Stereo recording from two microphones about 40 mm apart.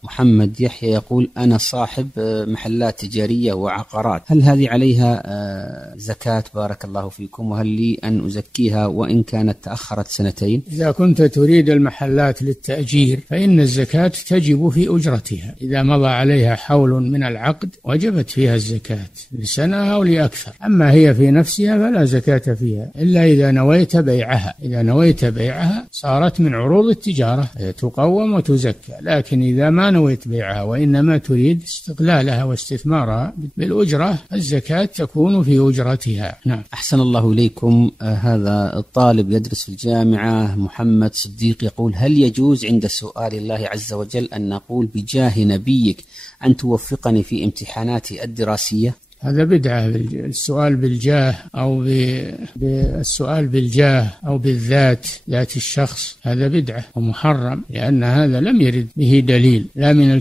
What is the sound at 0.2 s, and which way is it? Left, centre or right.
Speech, centre.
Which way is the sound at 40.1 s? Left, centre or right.
Centre.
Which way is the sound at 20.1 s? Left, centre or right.
Centre.